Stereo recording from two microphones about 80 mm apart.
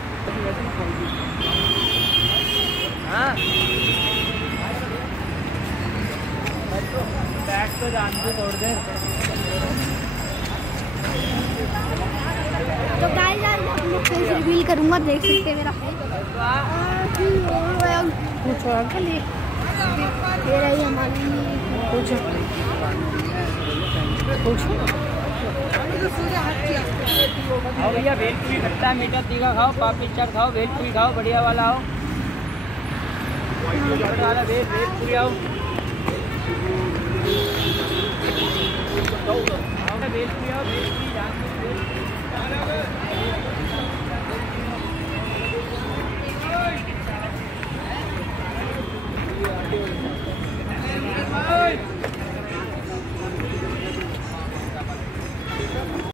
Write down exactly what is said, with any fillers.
Bag तो जान से तोड़ दे। तो गाइस आज मैं अपना फेस रिवील करूंगा, देख सकते हैं मेरा फेस। कुछ और ले तेरा ही हमारी कुछ कुछ खाओ भैया, भेलपुरी खट्टा मीठा तीखा खाओ, पापड़ी चाट खाओ, भेलपुरी खाओ बढ़िया वाला आओ, वाला भेल भेलपुरी आओ, भेलपुरी आओ, भेलपुरी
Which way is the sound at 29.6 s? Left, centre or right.
Left.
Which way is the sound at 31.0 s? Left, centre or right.
Left.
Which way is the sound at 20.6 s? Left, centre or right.
Right.